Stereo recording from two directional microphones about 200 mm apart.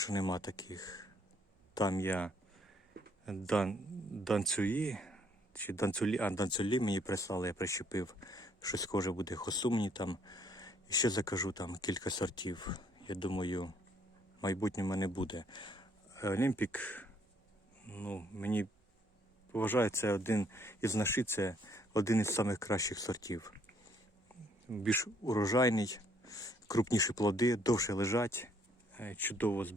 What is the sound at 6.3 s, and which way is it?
Speech, 20° left (ahead or behind).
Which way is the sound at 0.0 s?
20° left (ahead or behind).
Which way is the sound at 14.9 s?
20° left (ahead or behind).